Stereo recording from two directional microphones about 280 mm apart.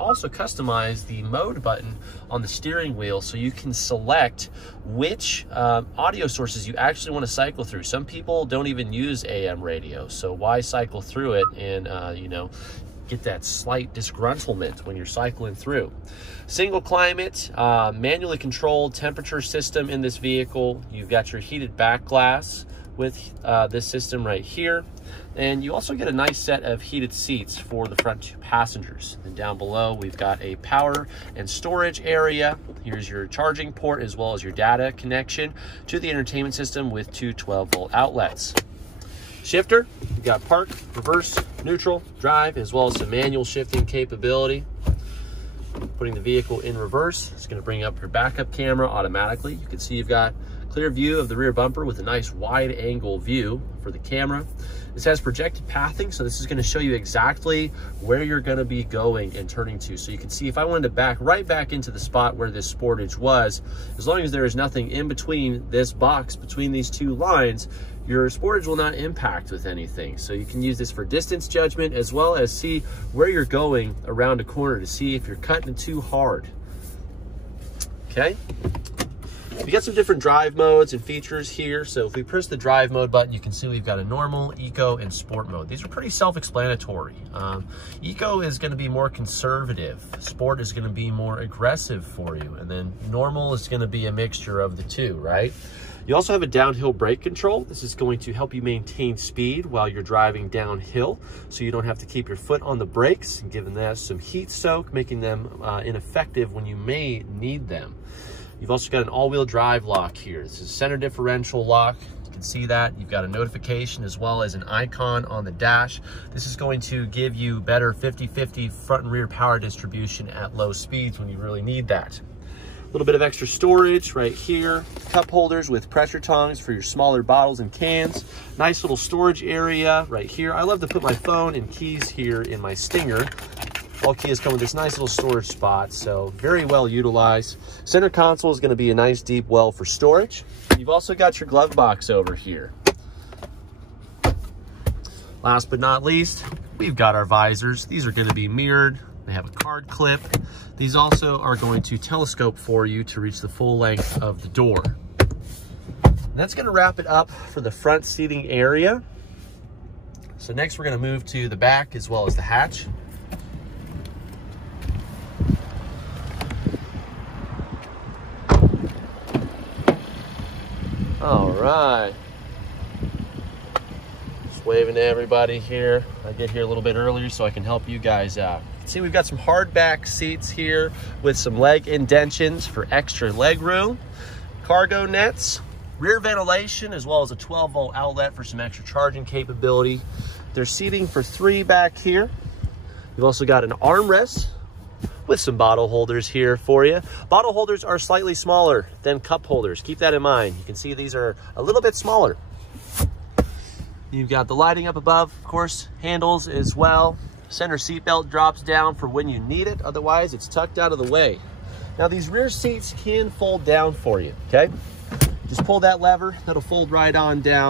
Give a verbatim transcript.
Also customize the mode button on the steering wheel so you can select which uh, audio sources you actually want to cycle through. Some people don't even use A M radio, so why cycle through it and uh, you know, get that slight disgruntlement when you're cycling through. Single climate, uh, manually controlled temperature system in this vehicle. You've got your heated back glass with uh, this system right here. And you also get a nice set of heated seats for the front two passengers. And down below, we've got a power and storage area. Here's your charging port as well as your data connection to the entertainment system with two twelve volt outlets. Shifter, you've got park, reverse, neutral, drive, as well as some manual shifting capability. Putting the vehicle in reverse, it's going to bring up your backup camera automatically. You can see you've got clear view of the rear bumper with a nice wide angle view for the camera. This has projected pathing, so this is going to show you exactly where you're going to be going and turning to. So you can see if I wanted to back right back into the spot where this Sportage was, as long as there is nothing in between this box, between these two lines, your Sportage will not impact with anything. So you can use this for distance judgment as well as see where you're going around a corner to see if you're cutting too hard. Okay. We got some different drive modes and features here. So if we press the drive mode button, you can see we've got a normal, eco, and sport mode. These are pretty self-explanatory. Um, eco is going to be more conservative. Sport is going to be more aggressive for you. And then normal is going to be a mixture of the two, right? You also have a downhill brake control. This is going to help you maintain speed while you're driving downhill, so you don't have to keep your foot on the brakes and giving that some heat soak, making them uh, ineffective when you may need them. You've also got an all-wheel drive lock here. This is a center differential lock. You can see that. You've got a notification as well as an icon on the dash. This is going to give you better fifty fifty front and rear power distribution at low speeds when you really need that. A little bit of extra storage right here. Cup holders with pressure tongs for your smaller bottles and cans. Nice little storage area right here. I love to put my phone and keys here in my Stinger. All Kias come with this nice little storage spot, so very well utilized. Center console is going to be a nice deep well for storage. You've also got your glove box over here. Last but not least, we've got our visors. These are going to be mirrored. They have a card clip. These also are going to telescope for you to reach the full length of the door. And that's going to wrap it up for the front seating area. So next we're going to move to the back as well as the hatch. All right. Just waving to everybody here. I get here a little bit earlier so I can help you guys out. See, we've got some hardback seats here with some leg indentions for extra leg room, cargo nets, rear ventilation, as well as a twelve volt outlet for some extra charging capability. There's seating for three back here. You've also got an armrest with some bottle holders here for you. Bottle holders are slightly smaller than cup holders. Keep that in mind. You can see these are a little bit smaller. You've got the lighting up above, of course, handles as well. Center seat belt drops down for when you need it. Otherwise, it's tucked out of the way. Now, these rear seats can fold down for you, okay? Just pull that lever, that'll fold right on down.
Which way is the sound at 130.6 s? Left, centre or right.
Centre.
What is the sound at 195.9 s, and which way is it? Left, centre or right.
Speech, centre.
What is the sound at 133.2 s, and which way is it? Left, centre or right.
Speech, centre.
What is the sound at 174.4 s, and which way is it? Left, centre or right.
Speech, centre.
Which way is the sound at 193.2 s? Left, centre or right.
Centre.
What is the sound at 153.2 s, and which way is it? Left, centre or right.
Speech, right.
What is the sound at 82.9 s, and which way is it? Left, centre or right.
Speech, centre.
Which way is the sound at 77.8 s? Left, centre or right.
Centre.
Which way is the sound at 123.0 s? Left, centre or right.
Centre.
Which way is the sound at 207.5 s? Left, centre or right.
Centre.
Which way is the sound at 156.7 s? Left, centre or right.
Centre.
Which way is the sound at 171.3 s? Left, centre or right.
Centre.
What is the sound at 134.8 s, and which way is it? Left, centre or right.
Speech, centre.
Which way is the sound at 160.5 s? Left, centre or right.
Centre.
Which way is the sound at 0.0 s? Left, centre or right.
Centre.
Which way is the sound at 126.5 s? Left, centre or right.
Centre.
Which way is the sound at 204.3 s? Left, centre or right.
Centre.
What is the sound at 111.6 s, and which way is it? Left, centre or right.
Speech, right.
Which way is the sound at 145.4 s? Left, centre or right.
Centre.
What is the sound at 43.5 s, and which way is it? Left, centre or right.
Speech, centre.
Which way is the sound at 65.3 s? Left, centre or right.
Centre.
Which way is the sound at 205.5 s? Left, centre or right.
Centre.